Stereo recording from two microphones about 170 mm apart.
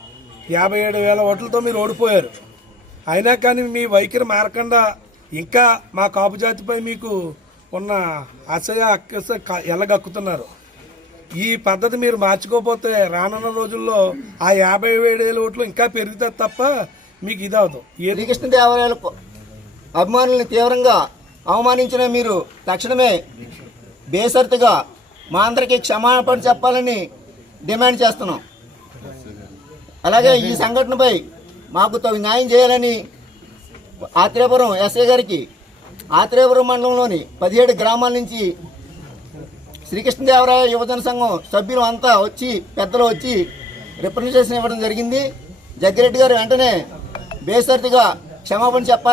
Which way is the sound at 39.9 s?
20° right (ahead or behind).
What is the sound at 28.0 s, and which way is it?
A man's voice, 25° right (ahead or behind).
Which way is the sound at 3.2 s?
50° right (ahead or behind).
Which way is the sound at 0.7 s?
50° right (ahead or behind).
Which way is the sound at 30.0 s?
25° right (ahead or behind).